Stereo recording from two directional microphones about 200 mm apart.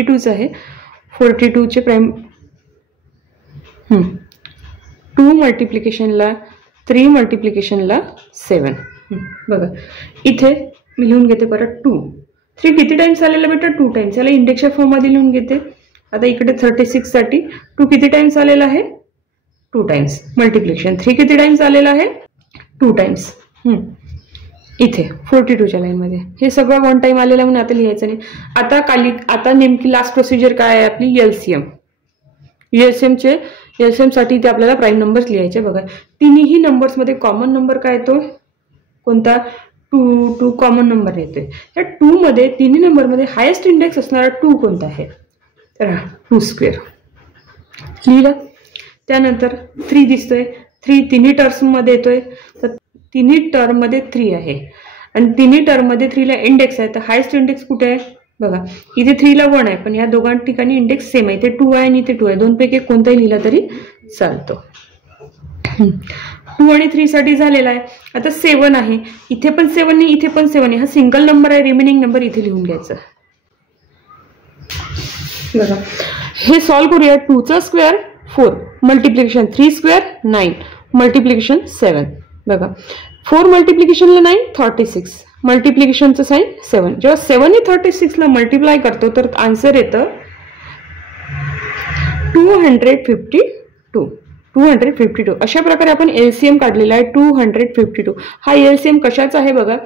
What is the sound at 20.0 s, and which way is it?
A woman's voice, 55° right (ahead or behind).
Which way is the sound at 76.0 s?
25° right (ahead or behind).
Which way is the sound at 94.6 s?
40° right (ahead or behind).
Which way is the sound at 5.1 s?
40° right (ahead or behind).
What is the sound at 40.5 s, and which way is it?
Speech, 50° right (ahead or behind).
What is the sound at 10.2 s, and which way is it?
A woman's voice, 60° right (ahead or behind).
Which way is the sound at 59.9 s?
50° right (ahead or behind).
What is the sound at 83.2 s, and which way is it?
A woman's voice, 25° right (ahead or behind).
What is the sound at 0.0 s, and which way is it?
A woman's voice, 50° right (ahead or behind).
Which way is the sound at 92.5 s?
40° right (ahead or behind).